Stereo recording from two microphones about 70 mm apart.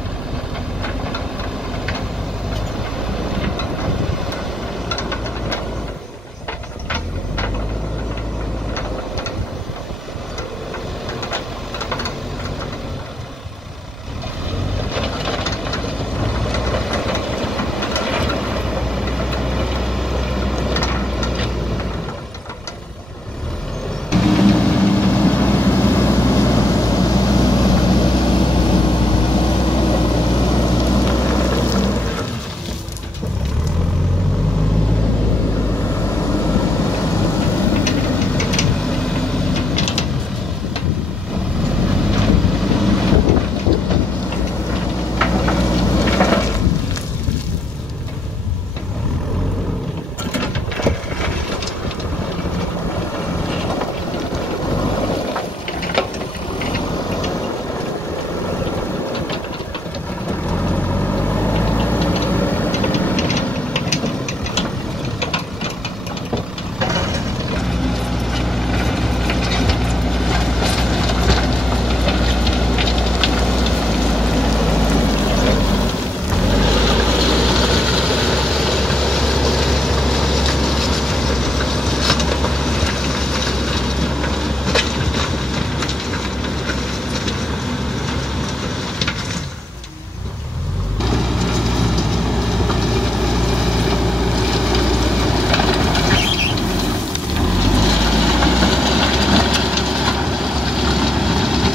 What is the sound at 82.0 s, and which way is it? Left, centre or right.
Vehicle, centre.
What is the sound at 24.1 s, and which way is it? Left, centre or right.
Music, centre.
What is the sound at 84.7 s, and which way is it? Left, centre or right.
Boat, centre.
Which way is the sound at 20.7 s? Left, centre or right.
Left.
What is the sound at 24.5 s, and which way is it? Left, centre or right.
Vehicle, centre.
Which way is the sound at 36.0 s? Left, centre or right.
Left.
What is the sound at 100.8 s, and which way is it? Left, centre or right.
Vehicle, centre.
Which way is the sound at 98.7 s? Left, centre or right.
Centre.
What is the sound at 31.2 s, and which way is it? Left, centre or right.
Vehicle, left.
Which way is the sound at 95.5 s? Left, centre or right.
Right.